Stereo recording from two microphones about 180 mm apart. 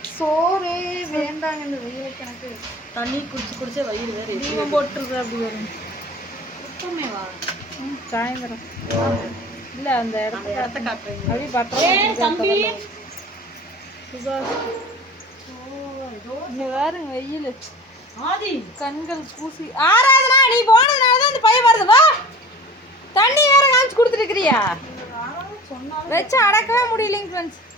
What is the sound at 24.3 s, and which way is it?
A woman's voice, 5° left (ahead or behind).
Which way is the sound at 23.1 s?
15° left (ahead or behind).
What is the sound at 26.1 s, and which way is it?
A woman's voice, 15° left (ahead or behind).